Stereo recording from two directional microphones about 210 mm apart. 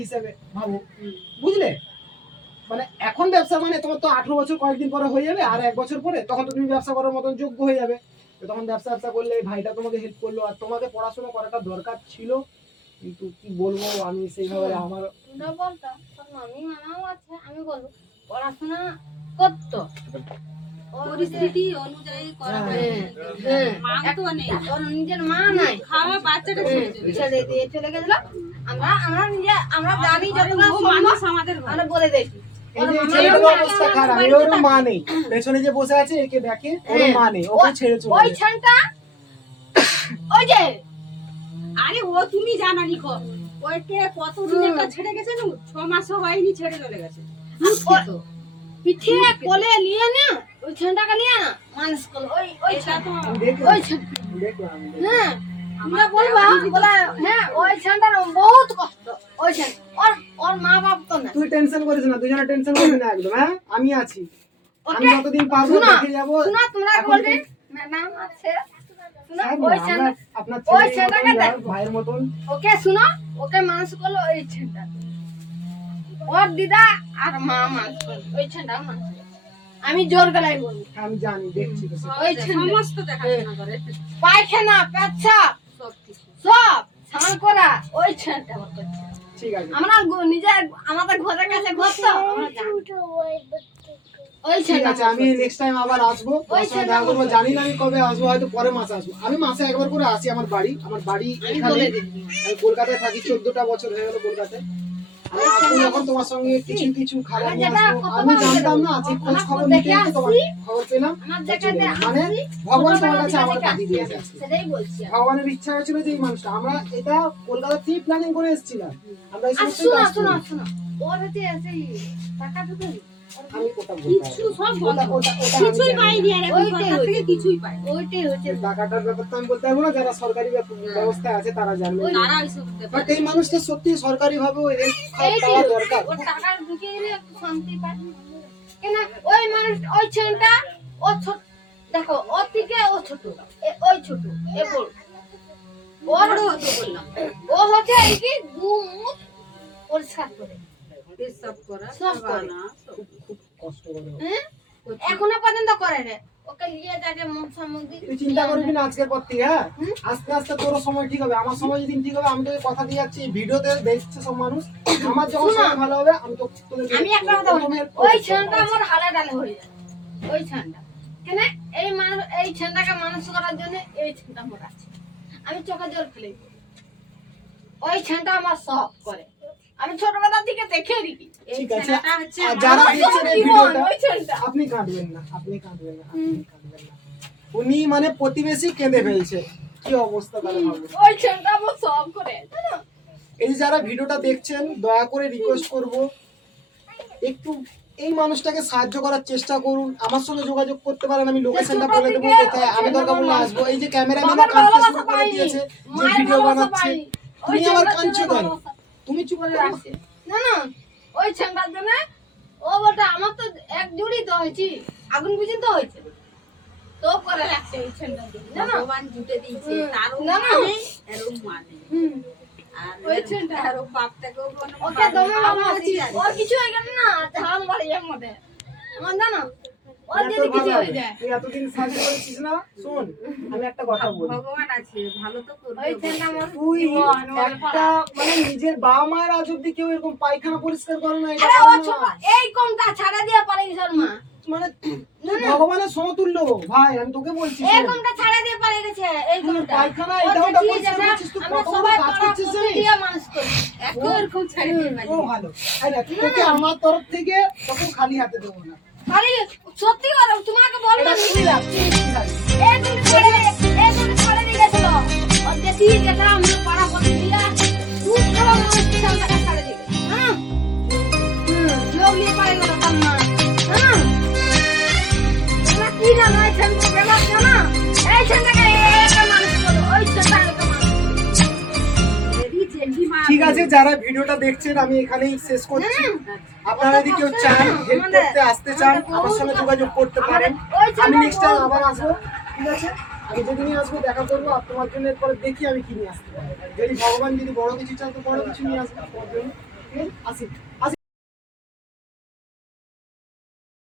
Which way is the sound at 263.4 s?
Centre (ahead or behind).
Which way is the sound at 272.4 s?
Centre (ahead or behind).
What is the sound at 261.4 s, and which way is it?
Speech, 5° left (ahead or behind).